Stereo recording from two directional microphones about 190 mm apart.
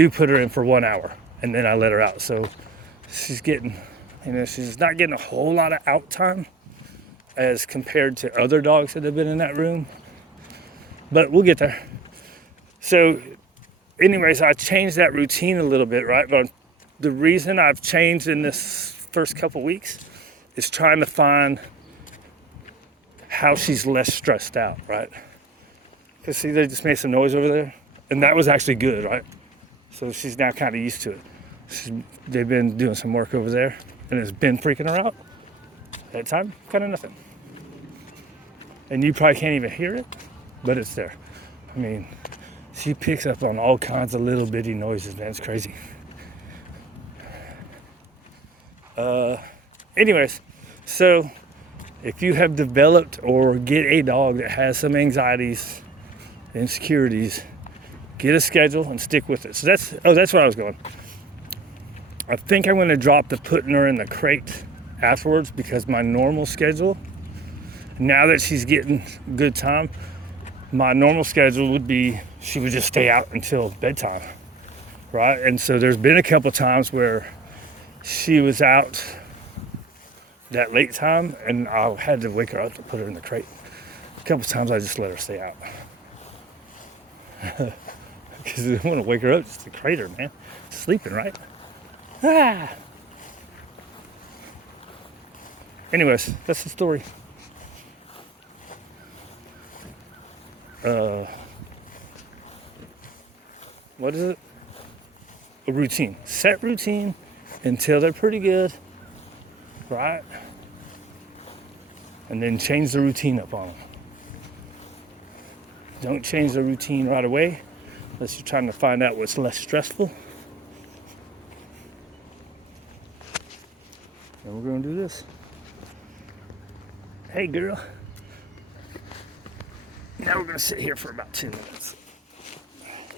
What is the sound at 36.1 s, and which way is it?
Speech, 45° right (ahead or behind).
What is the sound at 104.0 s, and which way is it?
Speech, 55° right (ahead or behind).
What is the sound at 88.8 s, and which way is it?
Speech, 50° right (ahead or behind).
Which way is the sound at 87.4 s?
50° right (ahead or behind).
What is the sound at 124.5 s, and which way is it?
Speech, 15° right (ahead or behind).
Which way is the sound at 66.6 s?
60° right (ahead or behind).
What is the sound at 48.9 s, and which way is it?
Speech, 45° right (ahead or behind).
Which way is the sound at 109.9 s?
55° right (ahead or behind).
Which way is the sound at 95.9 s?
55° right (ahead or behind).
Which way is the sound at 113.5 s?
35° right (ahead or behind).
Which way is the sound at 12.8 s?
40° right (ahead or behind).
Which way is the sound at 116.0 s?
50° right (ahead or behind).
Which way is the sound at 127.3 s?
50° right (ahead or behind).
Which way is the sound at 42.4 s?
35° right (ahead or behind).